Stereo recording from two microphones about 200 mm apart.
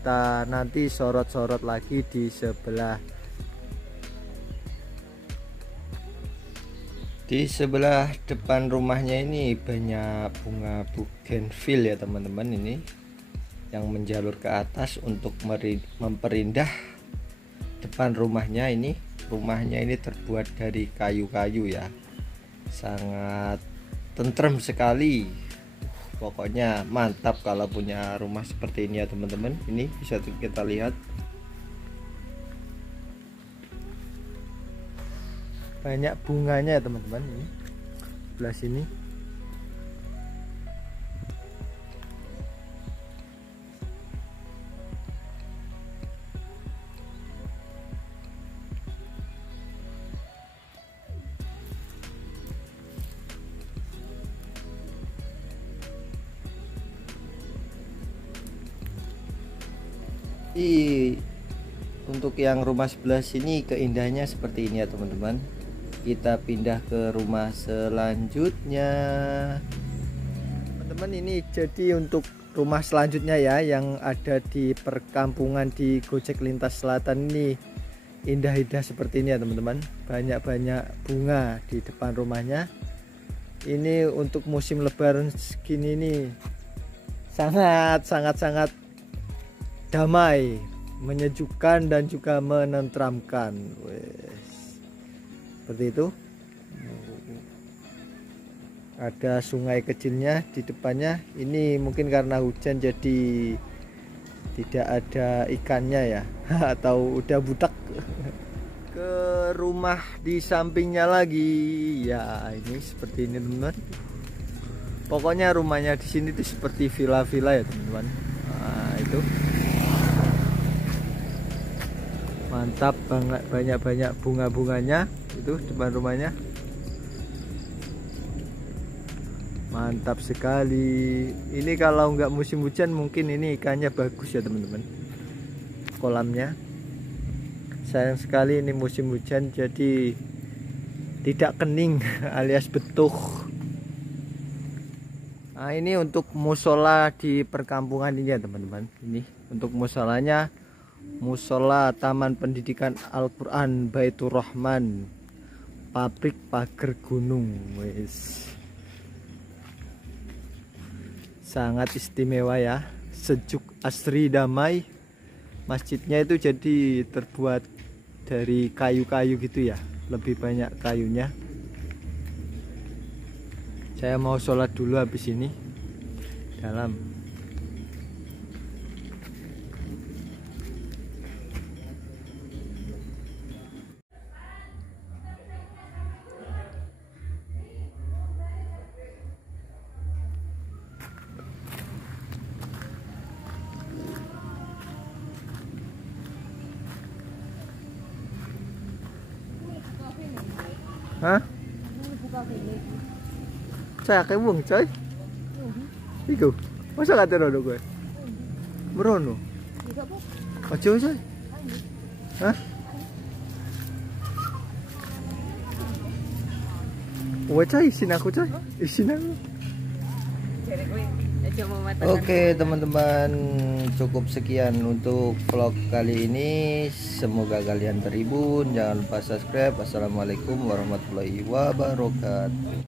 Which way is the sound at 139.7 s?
5° left (ahead or behind).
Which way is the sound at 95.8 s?
5° left (ahead or behind).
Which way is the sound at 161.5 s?
Centre (ahead or behind).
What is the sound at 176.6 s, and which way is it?
Speech, centre (ahead or behind).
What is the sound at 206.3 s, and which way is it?
Speech, 15° left (ahead or behind).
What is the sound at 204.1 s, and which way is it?
Speech, 20° left (ahead or behind).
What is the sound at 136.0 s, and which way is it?
Speech, 5° left (ahead or behind).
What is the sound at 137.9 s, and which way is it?
Speech, centre (ahead or behind).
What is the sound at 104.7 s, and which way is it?
Speech, centre (ahead or behind).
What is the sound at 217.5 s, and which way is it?
Speech, 10° left (ahead or behind).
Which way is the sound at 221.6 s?
Centre (ahead or behind).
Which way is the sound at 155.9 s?
5° left (ahead or behind).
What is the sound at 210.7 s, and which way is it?
Speech, 15° left (ahead or behind).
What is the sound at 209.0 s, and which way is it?
Speech, 5° left (ahead or behind).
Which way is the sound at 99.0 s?
5° left (ahead or behind).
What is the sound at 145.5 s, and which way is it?
A man's voice, 10° left (ahead or behind).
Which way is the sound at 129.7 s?
5° left (ahead or behind).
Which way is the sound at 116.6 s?
Centre (ahead or behind).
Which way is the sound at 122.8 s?
5° right (ahead or behind).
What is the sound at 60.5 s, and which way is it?
Speech, centre (ahead or behind).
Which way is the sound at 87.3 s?
5° right (ahead or behind).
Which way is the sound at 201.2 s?
15° left (ahead or behind).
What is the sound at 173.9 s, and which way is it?
Speech, centre (ahead or behind).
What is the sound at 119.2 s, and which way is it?
Vehicle, 50° left (ahead or behind).